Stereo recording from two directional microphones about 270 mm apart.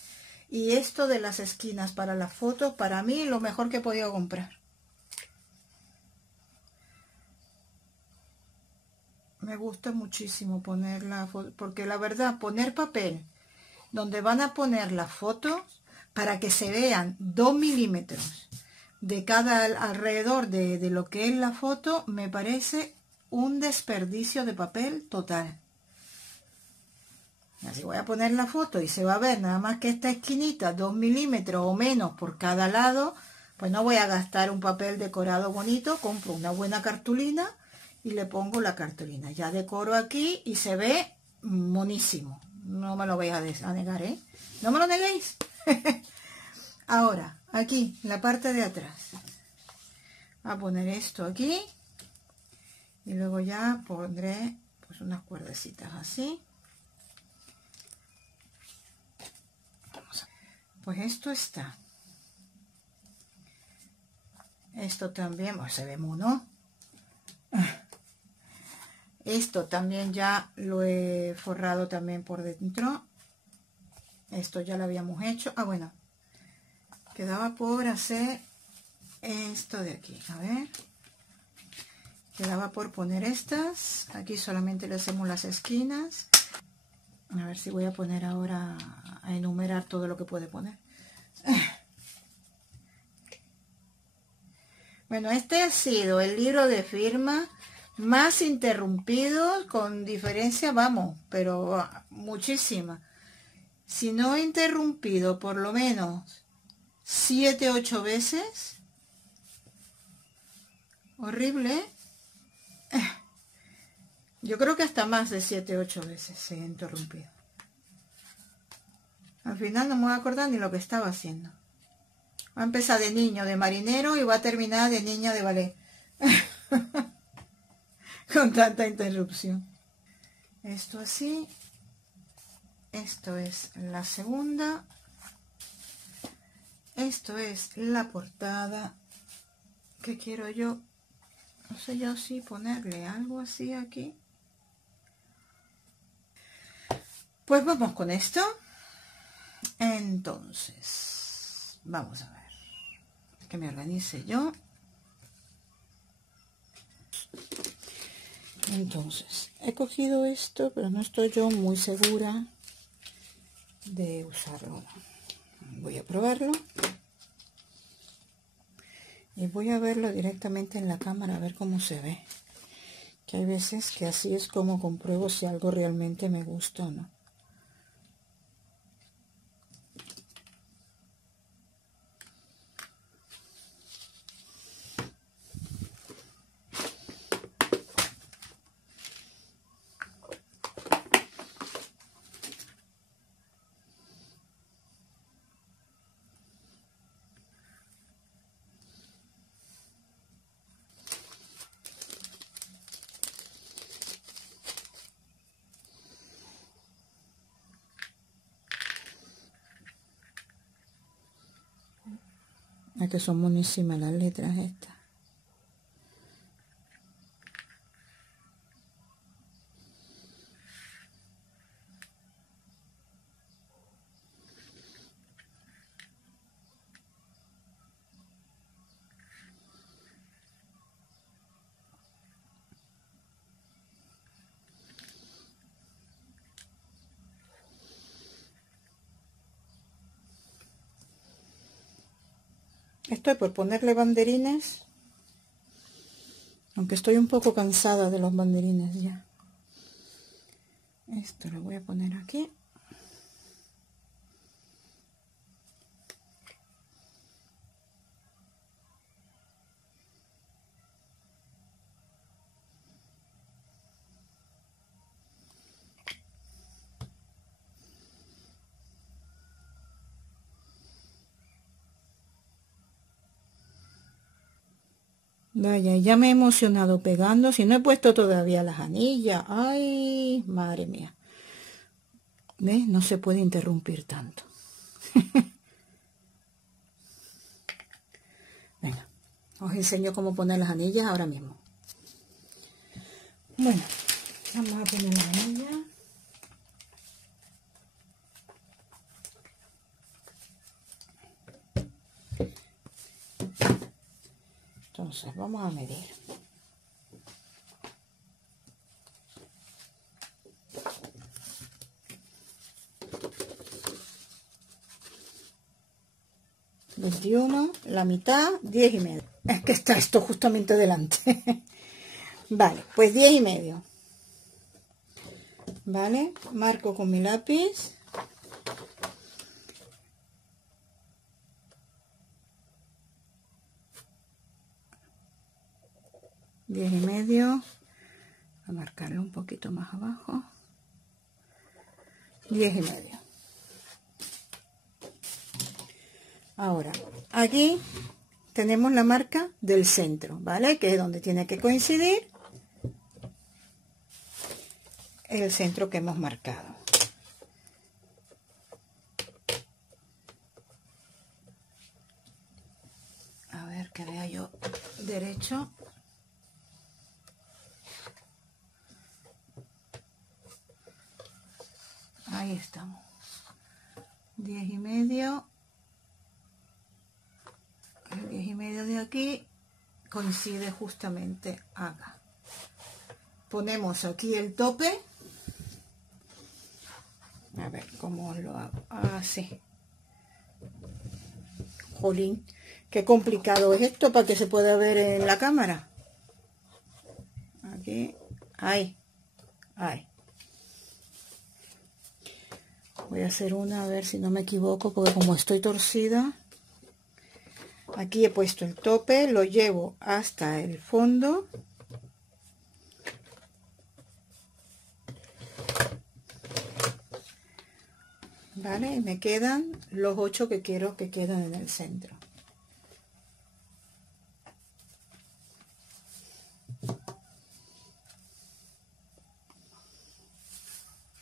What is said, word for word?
Y esto de las esquinas para las fotos, para mí lo mejor que he podido comprar. Me gusta muchísimo poner la foto, porque la verdad, poner papel donde van a poner las fotos para que se vean dos milímetros de cada alrededor de, de lo que es la foto, me parece un desperdicio de papel total. Así voy a poner la foto y se va a ver nada más que esta esquinita, dos milímetros o menos por cada lado, pues no voy a gastar un papel decorado bonito, compro una buena cartulina y le pongo la cartulina. Ya decoro aquí y se ve monísimo. No me lo vais a, a negar, ¿eh? No me lo neguéis. Ahora, aquí, en la parte de atrás. Voy a poner esto aquí. Y luego ya pondré pues unas cuerdecitas así. Vamos a... Pues esto está. Esto también, pues se ve mono. Esto también ya lo he forrado también por dentro. Esto ya lo habíamos hecho. Ah, bueno. Quedaba por hacer esto de aquí. A ver. Quedaba por poner estas. Aquí solamente le hacemos las esquinas. A ver si voy a poner ahora a enumerar todo lo que puede poner. Bueno, este ha sido el libro de firma más interrumpido, con diferencia, vamos, pero muchísima. Si no he interrumpido por lo menos siete, ocho veces. Horrible. Yo creo que hasta más de siete, ocho veces se he interrumpido. Al final no me voy a acordar ni lo que estaba haciendo. Va a empezar de niño, de marinero, y va a terminar de niña de ballet. Con tanta interrupción. Esto así. Esto es la segunda. Esto es la portada. ¿Qué quiero yo? No sé yo si ponerle algo así aquí. Pues vamos con esto. Entonces, vamos a ver. Que me organice yo. Entonces, he cogido esto, pero no estoy yo muy segura de usarlo. Voy a probarlo. Y voy a verlo directamente en la cámara, a ver cómo se ve. Que hay veces que así es como compruebo si algo realmente me gusta o no. Es que son buenísimas las letras estas. Estoy por ponerle banderines, aunque estoy un poco cansada de los banderines ya. Esto lo voy a poner aquí. Vaya, ya me he emocionado pegando. Si no he puesto todavía las anillas. Ay, madre mía. ¿Ves? No se puede interrumpir tanto. Venga, os enseño cómo poner las anillas ahora mismo. Bueno, vamos a poner las anillas. Entonces vamos a medir. veintiuno, la mitad, diez y medio. Es que está esto justamente delante. Vale, pues diez y medio. Vale, marco con mi lápiz. diez y medio, a marcarlo un poquito más abajo, diez y medio. Ahora, aquí tenemos la marca del centro, ¿vale? Que es donde tiene que coincidir el centro que hemos marcado. A ver, que vea yo derecho. Ahí estamos. diez y medio. El diez y medio de aquí coincide justamente acá. Ponemos aquí el tope. A ver cómo lo hago. Así. Jolín, qué complicado es esto para que se pueda ver en la cámara. Aquí. Ahí. Ahí. Voy a hacer una, a ver si no me equivoco, porque como estoy torcida, aquí he puesto el tope, lo llevo hasta el fondo. Vale, y me quedan los ocho que quiero que queden en el centro.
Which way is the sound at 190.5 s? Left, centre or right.
Centre.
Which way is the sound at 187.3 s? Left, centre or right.
Centre.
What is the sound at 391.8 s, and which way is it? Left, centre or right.
Speech, centre.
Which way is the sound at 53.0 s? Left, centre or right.
Centre.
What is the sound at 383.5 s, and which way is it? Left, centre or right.
Speech, centre.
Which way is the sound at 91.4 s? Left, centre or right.
Centre.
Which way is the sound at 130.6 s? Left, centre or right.
Centre.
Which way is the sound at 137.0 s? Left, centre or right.
Centre.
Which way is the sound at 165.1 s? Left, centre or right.
Right.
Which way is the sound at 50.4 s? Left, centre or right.
Centre.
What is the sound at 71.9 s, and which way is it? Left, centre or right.
Speech, centre.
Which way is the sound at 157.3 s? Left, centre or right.
Centre.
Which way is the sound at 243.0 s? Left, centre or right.
Centre.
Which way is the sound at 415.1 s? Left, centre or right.
Centre.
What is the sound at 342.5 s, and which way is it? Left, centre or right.
Speech, centre.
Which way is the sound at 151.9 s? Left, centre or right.
Centre.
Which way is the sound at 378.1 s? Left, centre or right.
Centre.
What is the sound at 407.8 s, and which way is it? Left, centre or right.
Speech, centre.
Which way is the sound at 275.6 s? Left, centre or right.
Right.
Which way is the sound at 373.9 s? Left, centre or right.
Centre.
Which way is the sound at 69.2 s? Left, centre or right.
Centre.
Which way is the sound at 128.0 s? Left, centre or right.
Centre.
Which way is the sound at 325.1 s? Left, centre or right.
Centre.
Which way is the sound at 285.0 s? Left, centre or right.
Right.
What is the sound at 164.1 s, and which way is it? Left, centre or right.
Speech, right.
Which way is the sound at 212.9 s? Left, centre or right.
Centre.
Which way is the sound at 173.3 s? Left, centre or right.
Centre.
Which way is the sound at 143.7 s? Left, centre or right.
Centre.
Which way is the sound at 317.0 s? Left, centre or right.
Right.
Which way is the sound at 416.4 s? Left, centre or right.
Centre.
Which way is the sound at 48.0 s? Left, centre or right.
Centre.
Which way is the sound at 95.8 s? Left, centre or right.
Centre.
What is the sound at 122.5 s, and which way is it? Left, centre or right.
A woman's voice, centre.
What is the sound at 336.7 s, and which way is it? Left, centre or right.
Speech, centre.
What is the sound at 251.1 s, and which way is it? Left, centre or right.
Speech, centre.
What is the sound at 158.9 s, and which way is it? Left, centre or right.
Speech, right.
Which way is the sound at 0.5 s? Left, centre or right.
Centre.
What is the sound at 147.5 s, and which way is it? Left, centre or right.
Speech, centre.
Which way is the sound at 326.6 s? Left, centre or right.
Right.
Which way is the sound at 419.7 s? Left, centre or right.
Centre.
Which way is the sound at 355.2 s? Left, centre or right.
Centre.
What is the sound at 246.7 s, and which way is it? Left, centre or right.
Speech, right.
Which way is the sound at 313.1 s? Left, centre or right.
Centre.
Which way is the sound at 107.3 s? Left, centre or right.
Centre.